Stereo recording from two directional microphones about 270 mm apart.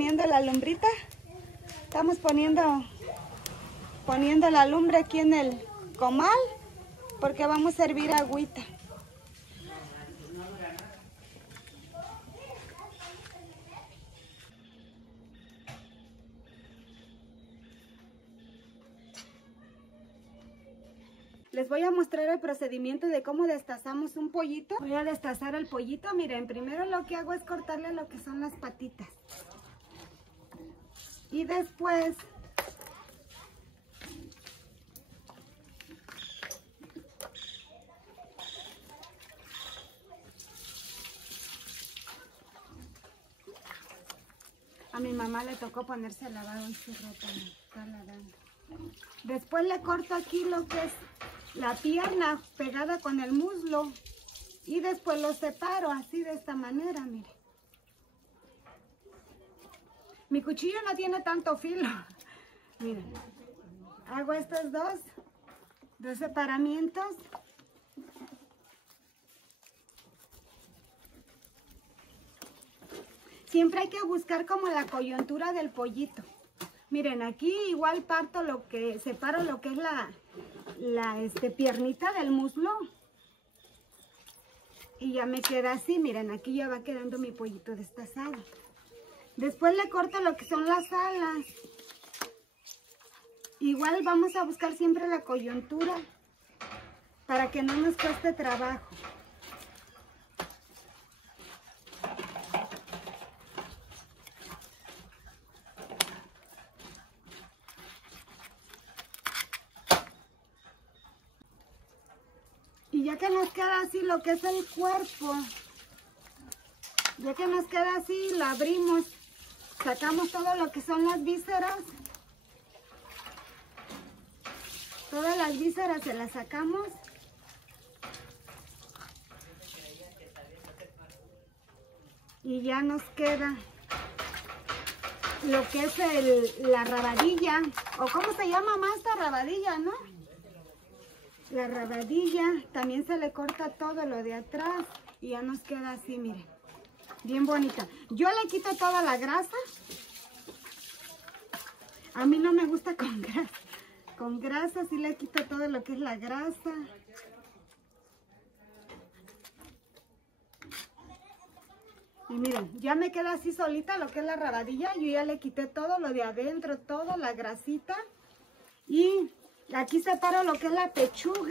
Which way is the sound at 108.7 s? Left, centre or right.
Centre.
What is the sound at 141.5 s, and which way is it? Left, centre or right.
Speech, centre.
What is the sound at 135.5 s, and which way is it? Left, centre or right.
Speech, centre.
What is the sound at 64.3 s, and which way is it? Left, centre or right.
A child's voice, centre.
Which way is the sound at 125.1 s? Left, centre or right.
Centre.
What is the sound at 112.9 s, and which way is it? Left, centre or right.
Speech, centre.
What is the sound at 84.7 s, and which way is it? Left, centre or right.
Speech, centre.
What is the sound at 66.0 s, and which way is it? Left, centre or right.
A child's voice, centre.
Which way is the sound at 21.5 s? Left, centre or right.
Centre.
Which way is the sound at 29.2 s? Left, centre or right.
Centre.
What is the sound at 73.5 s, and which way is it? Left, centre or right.
A child's voice, centre.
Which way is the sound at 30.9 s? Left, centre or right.
Centre.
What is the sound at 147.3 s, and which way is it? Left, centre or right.
Speech, centre.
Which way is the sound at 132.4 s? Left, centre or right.
Centre.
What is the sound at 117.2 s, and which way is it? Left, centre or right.
Speech, centre.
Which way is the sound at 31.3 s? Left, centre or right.
Centre.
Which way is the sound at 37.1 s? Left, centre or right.
Centre.